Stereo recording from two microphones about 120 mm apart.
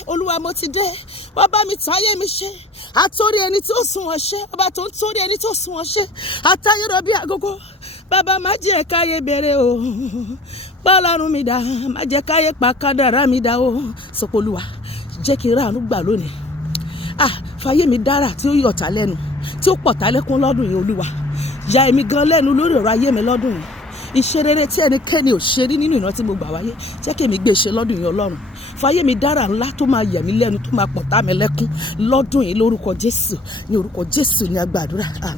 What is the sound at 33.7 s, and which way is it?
Speech, 45° left (ahead or behind).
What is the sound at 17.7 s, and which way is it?
Speech, 50° left (ahead or behind).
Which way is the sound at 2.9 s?
40° left (ahead or behind).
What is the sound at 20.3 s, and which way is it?
Speech, 65° left (ahead or behind).